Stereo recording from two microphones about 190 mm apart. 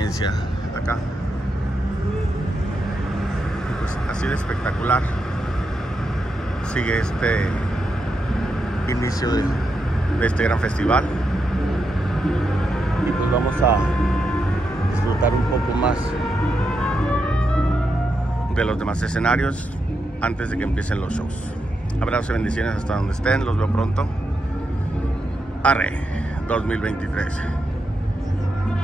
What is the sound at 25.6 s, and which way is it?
Speech, 5° left (ahead or behind).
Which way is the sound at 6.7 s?
5° left (ahead or behind).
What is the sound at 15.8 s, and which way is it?
Music, centre (ahead or behind).